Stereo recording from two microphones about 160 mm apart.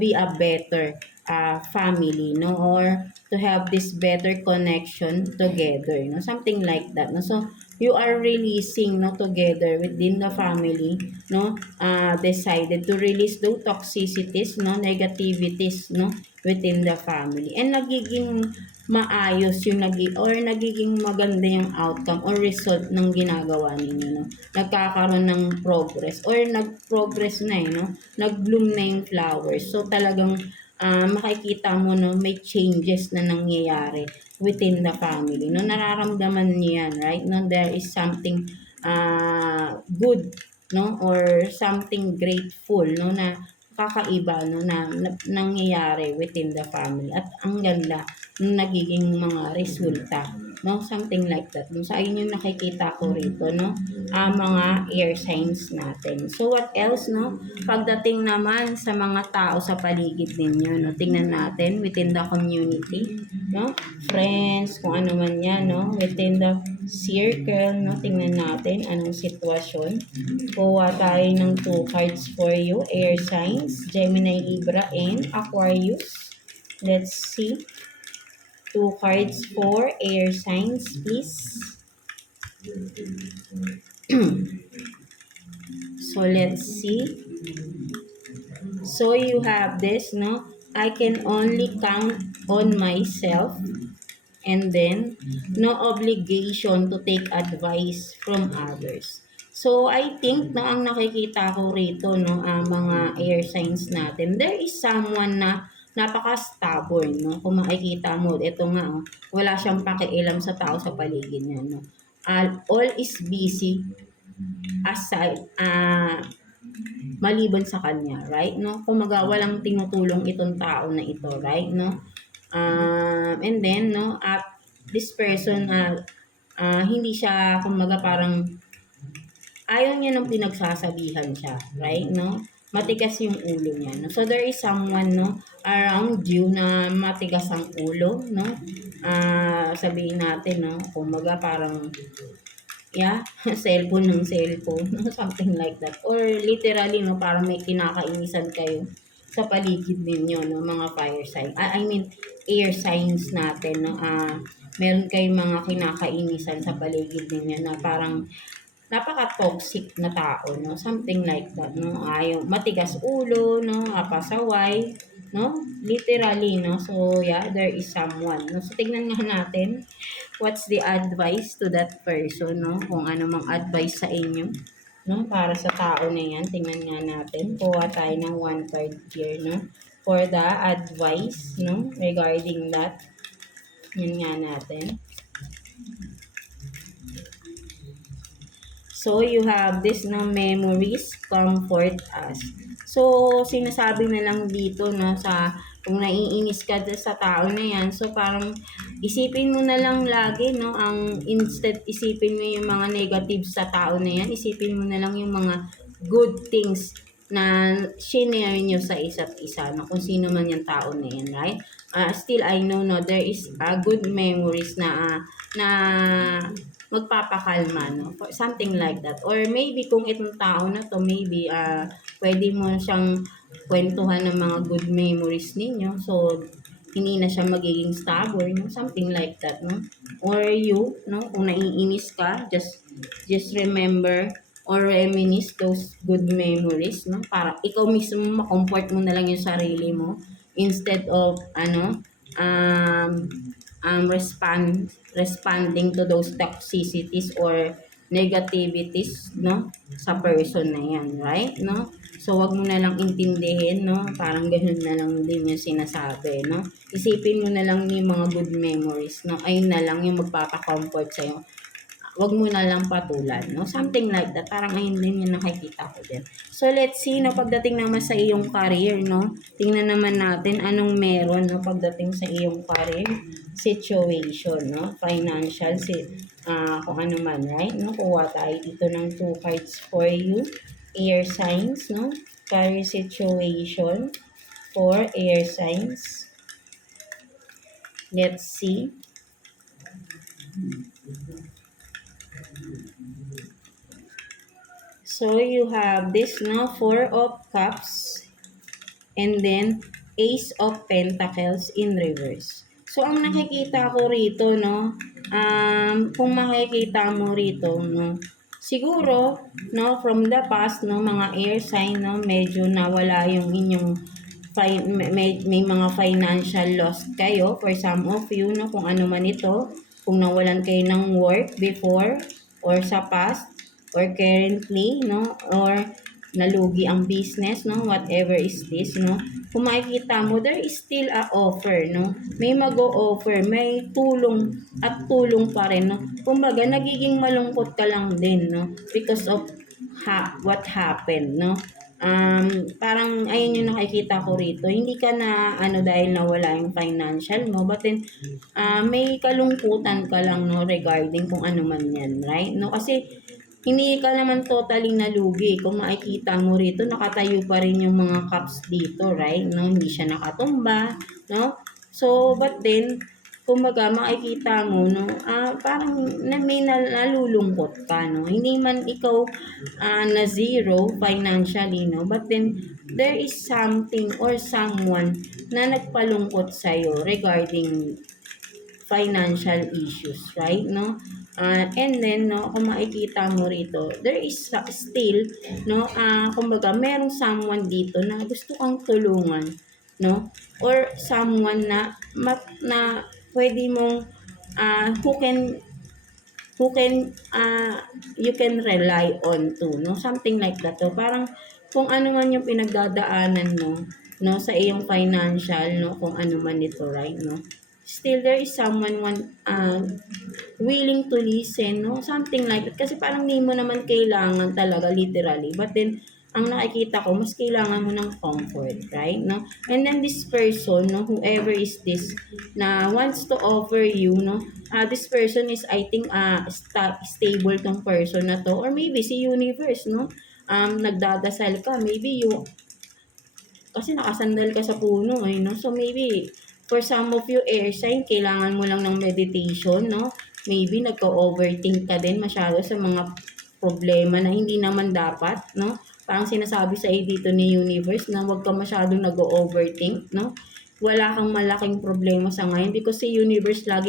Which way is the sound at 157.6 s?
55° left (ahead or behind).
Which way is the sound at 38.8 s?
60° left (ahead or behind).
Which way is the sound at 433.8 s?
60° left (ahead or behind).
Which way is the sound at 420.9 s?
65° left (ahead or behind).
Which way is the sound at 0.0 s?
55° left (ahead or behind).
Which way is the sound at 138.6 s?
65° left (ahead or behind).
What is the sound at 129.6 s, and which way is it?
A woman's voice, 55° left (ahead or behind).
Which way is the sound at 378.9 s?
55° left (ahead or behind).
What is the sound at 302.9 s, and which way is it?
Speech, 55° left (ahead or behind).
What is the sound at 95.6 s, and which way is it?
Speech, 50° left (ahead or behind).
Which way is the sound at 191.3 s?
65° left (ahead or behind).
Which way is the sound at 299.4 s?
60° left (ahead or behind).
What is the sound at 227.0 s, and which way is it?
Speech, 65° left (ahead or behind).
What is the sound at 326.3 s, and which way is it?
Speech, 45° left (ahead or behind).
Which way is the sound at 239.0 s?
70° left (ahead or behind).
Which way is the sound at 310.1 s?
45° left (ahead or behind).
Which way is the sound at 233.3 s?
75° left (ahead or behind).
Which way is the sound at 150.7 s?
60° left (ahead or behind).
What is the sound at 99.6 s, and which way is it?
Speech, 55° left (ahead or behind).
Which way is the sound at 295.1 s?
55° left (ahead or behind).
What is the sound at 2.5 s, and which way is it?
A woman's voice, 55° left (ahead or behind).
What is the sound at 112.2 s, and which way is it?
Speech, 60° left (ahead or behind).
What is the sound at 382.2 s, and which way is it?
A woman's voice, 60° left (ahead or behind).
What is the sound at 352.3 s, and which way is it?
Speech, 60° left (ahead or behind).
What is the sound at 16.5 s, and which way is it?
Speech, 70° left (ahead or behind).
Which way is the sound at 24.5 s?
55° left (ahead or behind).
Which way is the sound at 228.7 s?
60° left (ahead or behind).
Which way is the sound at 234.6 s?
85° left.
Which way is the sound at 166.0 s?
50° left (ahead or behind).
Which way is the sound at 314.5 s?
50° left (ahead or behind).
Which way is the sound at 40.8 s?
70° left (ahead or behind).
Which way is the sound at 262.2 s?
65° left (ahead or behind).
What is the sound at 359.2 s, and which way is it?
Speech, 60° left (ahead or behind).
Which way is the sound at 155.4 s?
55° left (ahead or behind).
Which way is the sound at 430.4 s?
60° left (ahead or behind).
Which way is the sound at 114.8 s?
60° left (ahead or behind).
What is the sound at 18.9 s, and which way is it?
A woman's voice, 60° left (ahead or behind).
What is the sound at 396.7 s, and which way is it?
A woman's voice, 60° left (ahead or behind).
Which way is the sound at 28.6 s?
60° left (ahead or behind).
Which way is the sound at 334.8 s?
55° left (ahead or behind).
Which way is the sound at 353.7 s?
55° left (ahead or behind).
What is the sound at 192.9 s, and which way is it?
Speech, 65° left (ahead or behind).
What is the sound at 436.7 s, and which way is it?
A woman's voice, 55° left (ahead or behind).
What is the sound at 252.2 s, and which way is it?
A woman's voice, 80° left.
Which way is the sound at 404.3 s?
55° left (ahead or behind).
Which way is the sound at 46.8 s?
70° left (ahead or behind).